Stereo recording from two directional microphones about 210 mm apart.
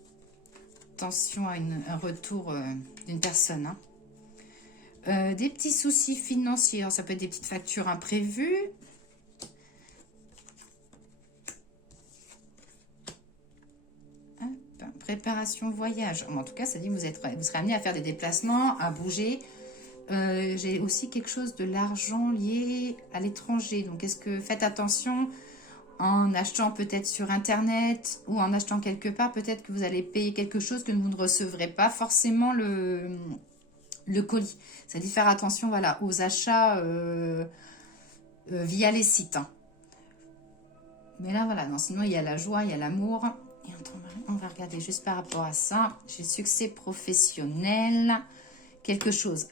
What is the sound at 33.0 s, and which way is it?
Speech, 40° left (ahead or behind).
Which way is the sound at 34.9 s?
45° left (ahead or behind).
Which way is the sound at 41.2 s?
45° left (ahead or behind).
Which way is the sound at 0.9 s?
40° left (ahead or behind).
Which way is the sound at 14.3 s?
45° left (ahead or behind).